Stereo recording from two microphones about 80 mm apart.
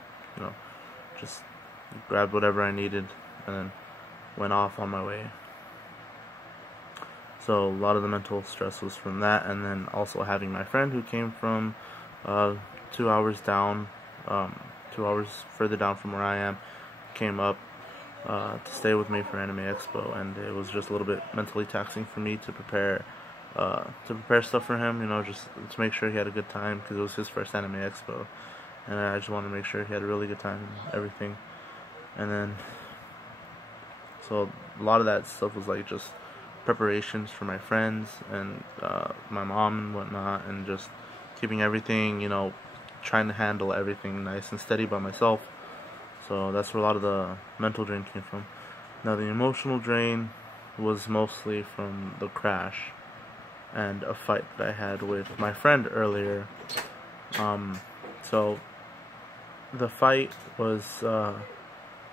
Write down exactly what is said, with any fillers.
you know, just grabbed whatever I needed and then went off on my way. So a lot of the mental stress was from that, and then also having my friend who came from uh, two hours down, um, two hours further down from where I am, came up uh, to stay with me for Anime Expo, and it was just a little bit mentally taxing for me to prepare uh, to prepare stuff for him, you know, just to make sure he had a good time, because it was his first Anime Expo, and I just wanted to make sure he had a really good time and everything. And then, so a lot of that stuff was like just preparations for my friends and uh, my mom and whatnot, and just keeping everything, you know, trying to handle everything nice and steady by myself. So that's where a lot of the mental drain came from. Now the emotional drain was mostly from the crash and a fight that I had with my friend earlier. Um, so the fight was uh,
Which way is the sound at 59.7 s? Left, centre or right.
Left.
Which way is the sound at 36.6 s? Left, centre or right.
Centre.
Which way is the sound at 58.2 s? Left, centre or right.
Left.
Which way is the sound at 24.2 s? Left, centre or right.
Centre.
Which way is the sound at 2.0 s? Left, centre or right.
Left.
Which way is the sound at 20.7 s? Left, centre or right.
Left.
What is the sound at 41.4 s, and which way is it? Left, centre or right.
Speech, centre.